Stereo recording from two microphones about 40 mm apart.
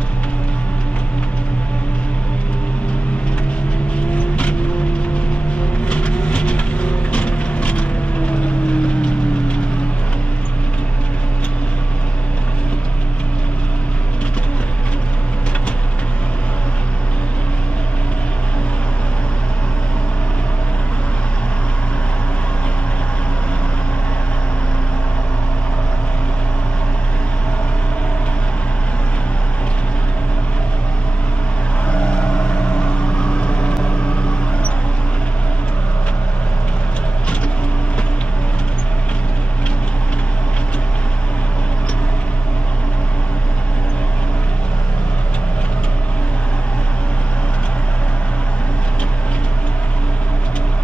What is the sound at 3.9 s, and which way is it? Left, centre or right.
Vehicle, left.